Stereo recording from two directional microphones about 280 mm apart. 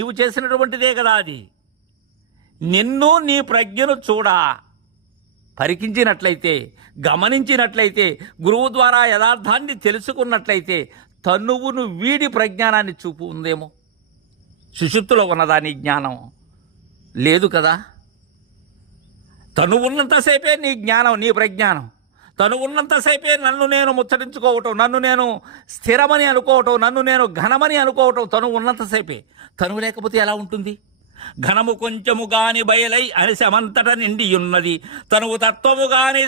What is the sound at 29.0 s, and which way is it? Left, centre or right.
A man's voice, centre.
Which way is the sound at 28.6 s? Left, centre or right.
Right.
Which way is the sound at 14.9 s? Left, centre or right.
Right.